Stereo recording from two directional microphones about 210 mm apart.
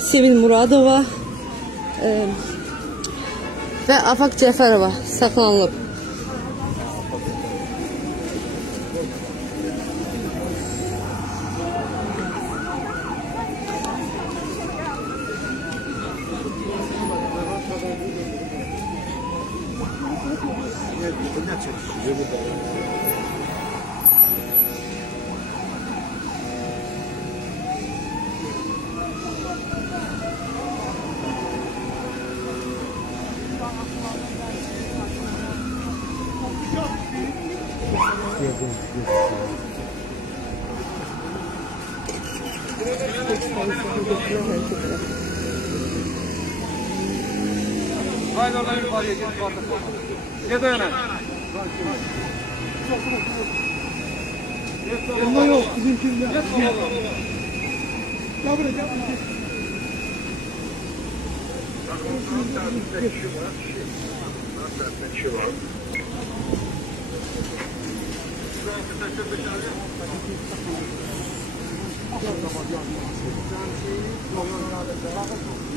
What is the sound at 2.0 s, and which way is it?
A woman's voice, 25° right (ahead or behind).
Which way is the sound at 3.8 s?
20° right (ahead or behind).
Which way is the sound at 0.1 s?
25° right (ahead or behind).